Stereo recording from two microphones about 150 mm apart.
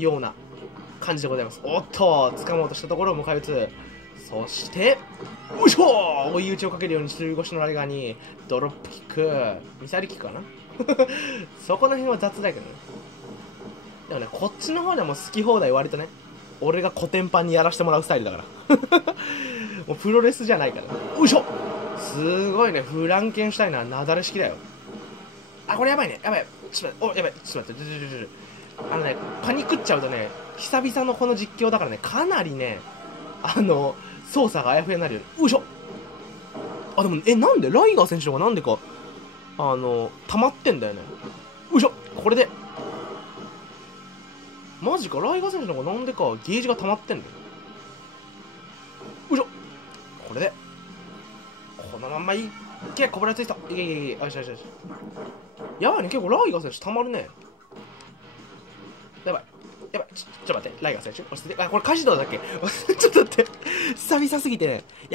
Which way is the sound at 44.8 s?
60° left (ahead or behind).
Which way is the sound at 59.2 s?
65° left (ahead or behind).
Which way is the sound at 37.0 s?
60° left (ahead or behind).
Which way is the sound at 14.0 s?
60° left (ahead or behind).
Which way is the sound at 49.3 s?
60° left (ahead or behind).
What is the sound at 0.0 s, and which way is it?
Speech, 60° left (ahead or behind).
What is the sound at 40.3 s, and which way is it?
Speech, 55° left (ahead or behind).